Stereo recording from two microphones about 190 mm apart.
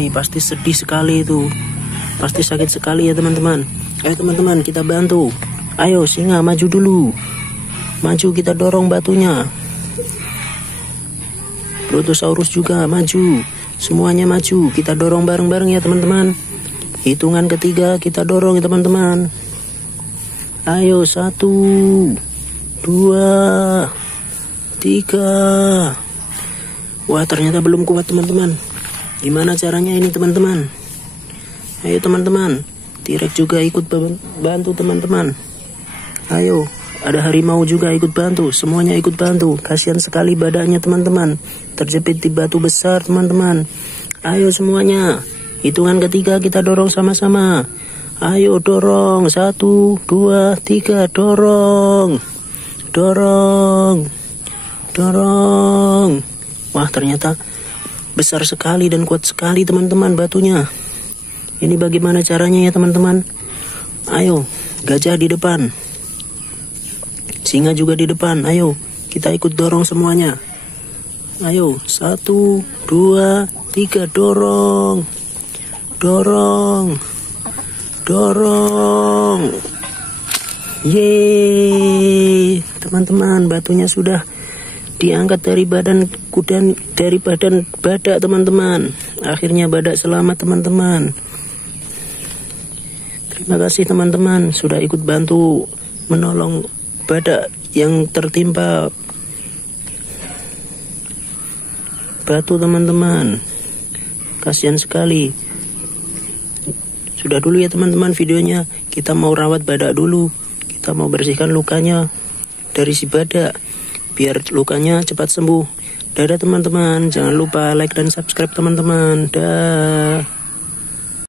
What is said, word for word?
Pasti sedih sekali itu, pasti sakit sekali ya teman-teman. Ayo teman-teman, kita bantu. Ayo singa, maju dulu, maju, kita dorong batunya. Brontosaurus juga maju, semuanya maju, kita dorong bareng-bareng ya teman-teman. Hitungan ketiga kita dorong ya teman-teman. Ayo, satu, dua, tiga. Wah, ternyata belum kuat teman-teman. Gimana caranya ini teman-teman? Ayo teman-teman, T-Rex juga ikut bantu teman-teman. Ayo, ada harimau juga ikut bantu, semuanya ikut bantu. Kasihan sekali badannya teman-teman, terjepit di batu besar teman-teman. Ayo semuanya, hitungan ketiga kita dorong sama-sama. Ayo dorong, satu, dua, tiga, dorong, dorong, dorong. Wah, ternyata besar sekali dan kuat sekali teman-teman batunya. Ini bagaimana caranya ya teman-teman? Ayo, gajah di depan, singa juga di depan. Ayo, kita ikut dorong semuanya. Ayo, satu, dua, tiga, dorong, dorong, dorong. Yeay, teman-teman, batunya sudah diangkat dari badan kuda, dari badan badak teman-teman. Akhirnya badak selamat teman-teman. Terima kasih teman-teman sudah ikut bantu menolong badak yang tertimpa batu teman-teman. Kasihan sekali. Sudah dulu ya teman-teman videonya. Kita mau rawat badak dulu. Kita mau bersihkan lukanya dari si badak, biar lukanya cepat sembuh. Dadah teman-teman, jangan lupa like dan subscribe teman-teman. Dah.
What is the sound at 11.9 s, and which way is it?
Speech, centre (ahead or behind).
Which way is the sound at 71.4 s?
30° left (ahead or behind).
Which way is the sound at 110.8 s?
5° right (ahead or behind).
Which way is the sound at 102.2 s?
10° right (ahead or behind).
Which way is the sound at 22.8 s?
10° left (ahead or behind).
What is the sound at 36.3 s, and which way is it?
Speech, 15° right (ahead or behind).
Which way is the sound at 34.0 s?
30° left (ahead or behind).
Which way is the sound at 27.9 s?
30° right (ahead or behind).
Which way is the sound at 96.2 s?
15° left (ahead or behind).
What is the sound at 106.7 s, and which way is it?
Speech, 5° right (ahead or behind).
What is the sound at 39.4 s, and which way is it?
Speech, 15° right (ahead or behind).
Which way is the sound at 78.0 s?
Centre (ahead or behind).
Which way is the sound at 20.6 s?
5° right (ahead or behind).